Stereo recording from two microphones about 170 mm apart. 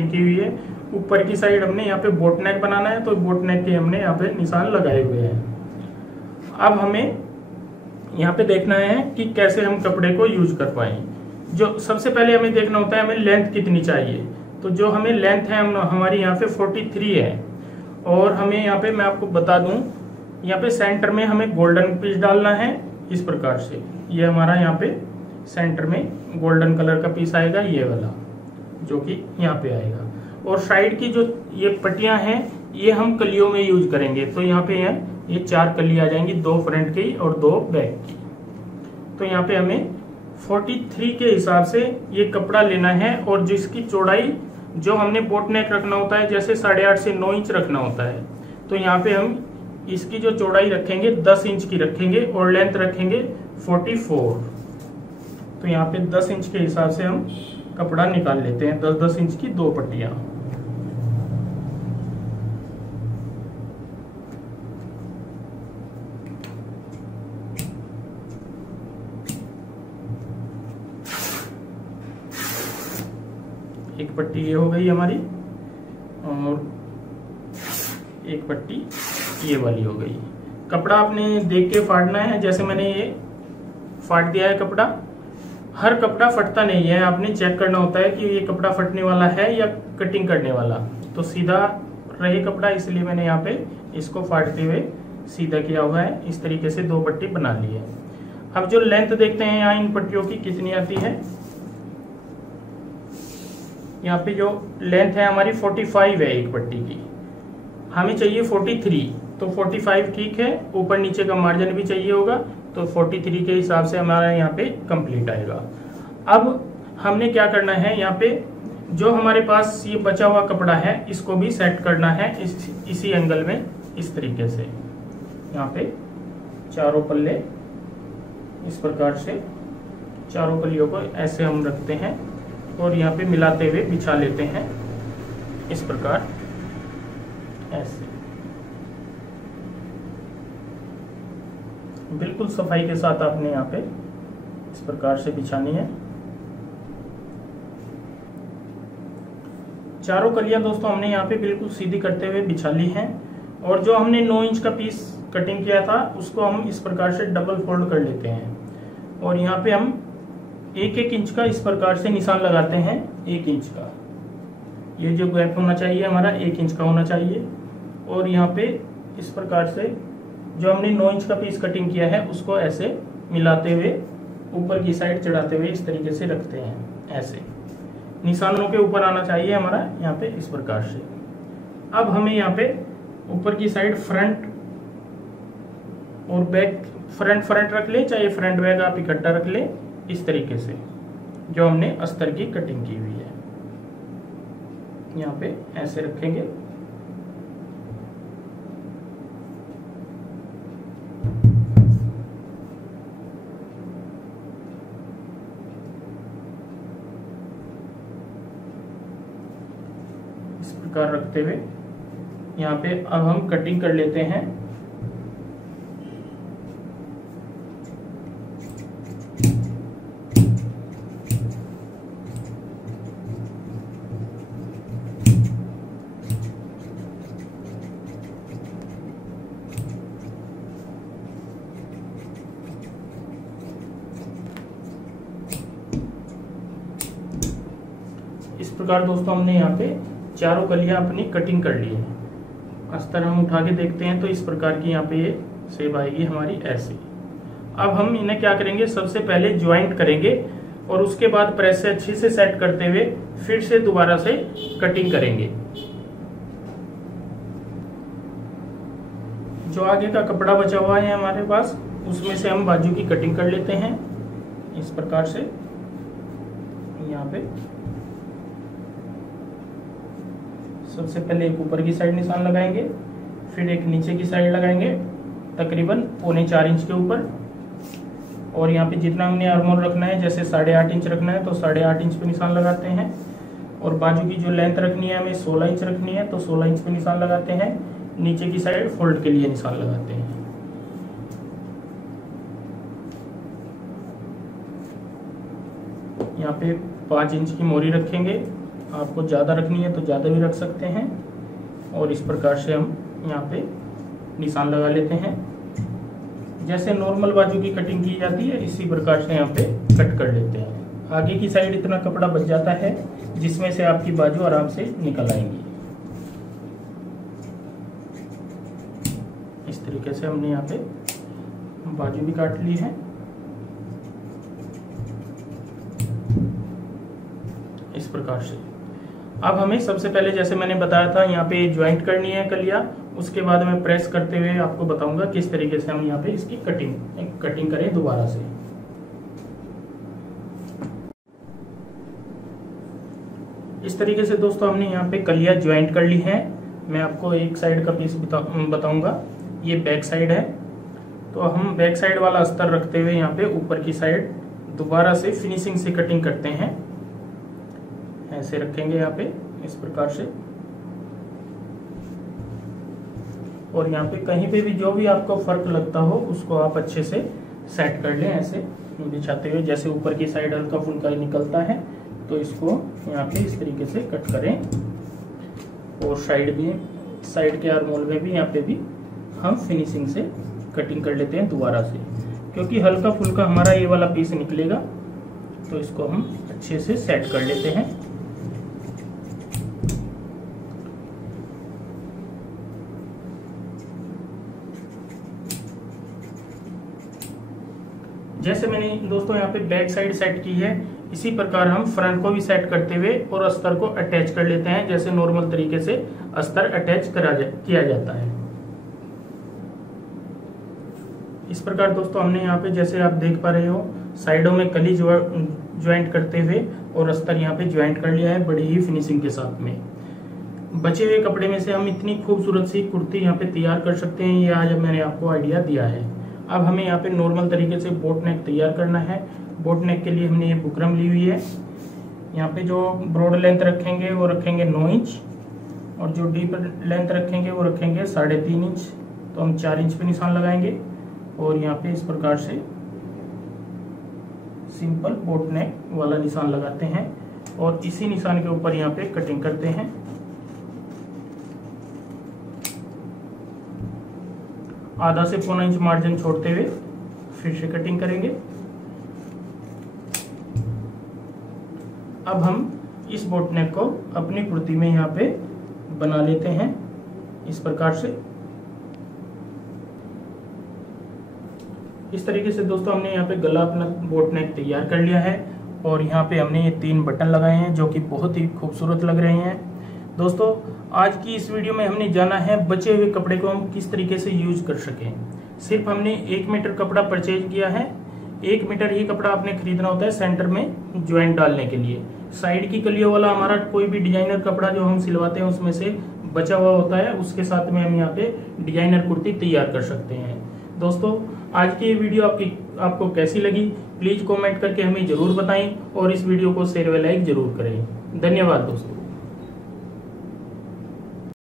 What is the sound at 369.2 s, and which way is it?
Speech, centre (ahead or behind).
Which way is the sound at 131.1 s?
5° left (ahead or behind).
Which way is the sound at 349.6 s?
10° left (ahead or behind).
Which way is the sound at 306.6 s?
10° right (ahead or behind).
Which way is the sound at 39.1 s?
5° left (ahead or behind).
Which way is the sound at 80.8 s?
5° left (ahead or behind).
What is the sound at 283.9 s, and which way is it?
A man's voice, 5° left (ahead or behind).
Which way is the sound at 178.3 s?
5° left (ahead or behind).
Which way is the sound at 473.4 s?
5° right (ahead or behind).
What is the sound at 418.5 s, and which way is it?
A man's voice, centre (ahead or behind).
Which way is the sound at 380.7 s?
10° right (ahead or behind).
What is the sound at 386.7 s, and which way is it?
Speech, centre (ahead or behind).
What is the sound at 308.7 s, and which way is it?
A man's voice, 5° right (ahead or behind).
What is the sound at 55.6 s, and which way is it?
Speech, centre (ahead or behind).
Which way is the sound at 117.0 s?
Centre (ahead or behind).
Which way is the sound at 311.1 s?
10° right (ahead or behind).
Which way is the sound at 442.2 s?
10° right (ahead or behind).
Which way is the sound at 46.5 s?
5° left (ahead or behind).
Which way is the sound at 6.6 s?
Centre (ahead or behind).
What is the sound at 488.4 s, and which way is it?
A man's voice, centre (ahead or behind).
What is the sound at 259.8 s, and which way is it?
A man's voice, centre (ahead or behind).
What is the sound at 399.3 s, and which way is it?
Speech, 15° right (ahead or behind).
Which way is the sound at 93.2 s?
5° left (ahead or behind).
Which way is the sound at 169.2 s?
15° left (ahead or behind).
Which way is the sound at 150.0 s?
5° left (ahead or behind).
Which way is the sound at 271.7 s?
5° right (ahead or behind).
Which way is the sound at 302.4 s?
Centre (ahead or behind).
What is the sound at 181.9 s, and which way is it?
A man's voice, 5° left (ahead or behind).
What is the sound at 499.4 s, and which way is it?
A man's voice, centre (ahead or behind).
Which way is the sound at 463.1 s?
5° left (ahead or behind).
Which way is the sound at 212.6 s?
10° left (ahead or behind).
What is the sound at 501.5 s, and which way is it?
A man's voice, 10° right (ahead or behind).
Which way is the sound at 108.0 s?
Centre (ahead or behind).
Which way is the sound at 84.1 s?
Centre (ahead or behind).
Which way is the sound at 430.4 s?
5° right (ahead or behind).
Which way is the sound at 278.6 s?
5° right (ahead or behind).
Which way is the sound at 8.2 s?
Centre (ahead or behind).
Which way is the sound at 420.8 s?
Centre (ahead or behind).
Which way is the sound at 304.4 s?
10° right (ahead or behind).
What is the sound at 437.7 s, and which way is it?
Speech, 10° right (ahead or behind).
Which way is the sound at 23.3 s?
Centre (ahead or behind).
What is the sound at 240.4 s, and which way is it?
Speech, 10° right (ahead or behind).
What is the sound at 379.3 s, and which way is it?
Speech, 20° right (ahead or behind).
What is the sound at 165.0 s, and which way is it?
A man's voice, 10° left (ahead or behind).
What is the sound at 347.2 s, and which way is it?
Speech, 20° left (ahead or behind).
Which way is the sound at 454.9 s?
10° right (ahead or behind).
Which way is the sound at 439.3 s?
10° right (ahead or behind).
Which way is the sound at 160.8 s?
Centre (ahead or behind).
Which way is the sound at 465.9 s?
5° left (ahead or behind).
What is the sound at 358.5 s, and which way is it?
Speech, 5° left (ahead or behind).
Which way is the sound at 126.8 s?
15° left (ahead or behind).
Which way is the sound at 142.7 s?
15° left (ahead or behind).